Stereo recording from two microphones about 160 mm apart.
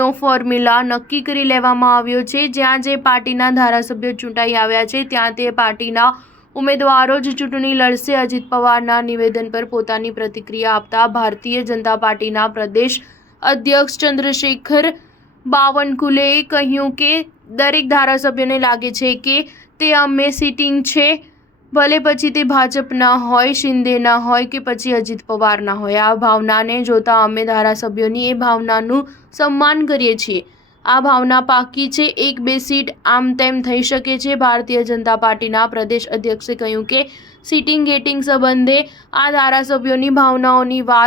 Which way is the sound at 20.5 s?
15° left (ahead or behind).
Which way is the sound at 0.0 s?
10° left (ahead or behind).